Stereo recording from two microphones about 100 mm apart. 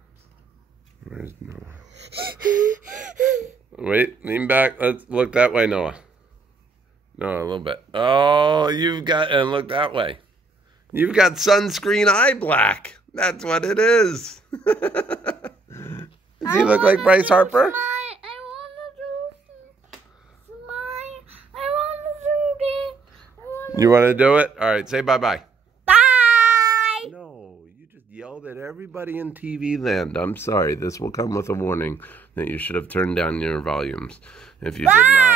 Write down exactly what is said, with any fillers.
Where's Noah? Wait, lean back. Let's look that way, Noah. No, a little bit. Oh, you've got, and look that way. You've got sunscreen eye black. That's what it is. Does I he look like Bryce Harper? My, I want to do my, I want to do it. You want to do it? All right, say bye-bye. Bye. No, you just yelled at everybody in T V land. I'm sorry. This will come with a warning that you should have turned down your volumes. If you Bye. did not.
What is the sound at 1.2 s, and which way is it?
Speech, 25° right (ahead or behind).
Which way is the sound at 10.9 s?
20° right (ahead or behind).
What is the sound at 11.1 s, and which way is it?
Speech, 5° right (ahead or behind).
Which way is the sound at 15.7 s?
25° left (ahead or behind).